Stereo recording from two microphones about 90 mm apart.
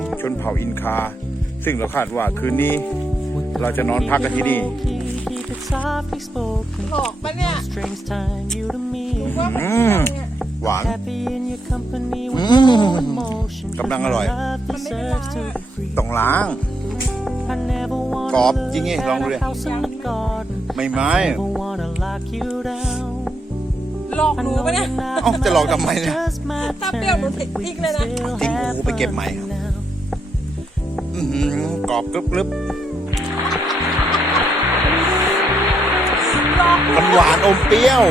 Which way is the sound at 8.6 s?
Centre (ahead or behind).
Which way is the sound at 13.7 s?
15° left (ahead or behind).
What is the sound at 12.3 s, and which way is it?
Music, 55° left (ahead or behind).